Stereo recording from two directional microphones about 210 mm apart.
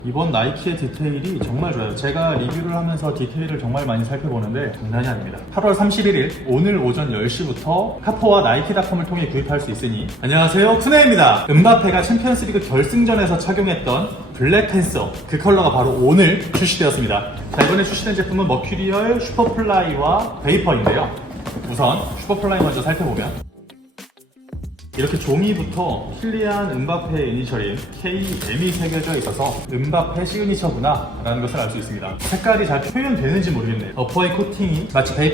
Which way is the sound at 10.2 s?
20° right (ahead or behind).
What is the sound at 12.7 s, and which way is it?
A man's voice, 15° right (ahead or behind).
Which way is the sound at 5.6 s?
10° right (ahead or behind).